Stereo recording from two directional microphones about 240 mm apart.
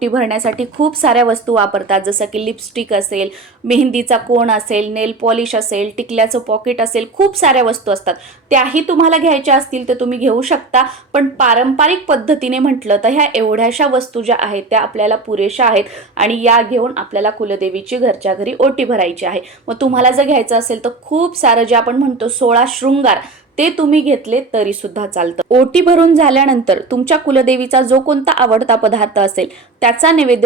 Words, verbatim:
भरण्यासाठी खूप साऱ्या वस्तू वापरतात, जसं की लिपस्टिक असेल, मेहंदीचा कोण असेल, नेल पॉलिश असेल, टिकल्याचं पॉकेट असेल, खूप साऱ्या वस्तू असतात. त्याही तुम्हाला घ्यायच्या असतील तर तुम्ही घेऊ शकता. पण पारंपरिक पद्धतीने म्हटलं तर ह्या एवढ्याशा वस्तू ज्या आहेत त्या आपल्याला पुरेशा आहेत आणि या घेऊन आपल्याला कुलदेवीची घरच्या घरी ओटी भरायची आहे. मग तुम्हाला जर घ्यायचं असेल तर खूप सारं जे आपण म्हणतो सोळा शृंगार ते तुम्ही घेतले तरी सुद्धा चालतं. ओटी भरून झाल्यानंतर तुमच्या कुलदेवीचा जो कोणता आवडता पदार्थ असेल त्याचा नैवेद्य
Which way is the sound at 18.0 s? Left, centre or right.
Right.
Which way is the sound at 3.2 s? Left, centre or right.
Right.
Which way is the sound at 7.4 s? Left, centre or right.
Right.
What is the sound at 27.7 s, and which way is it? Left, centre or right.
A woman's voice, right.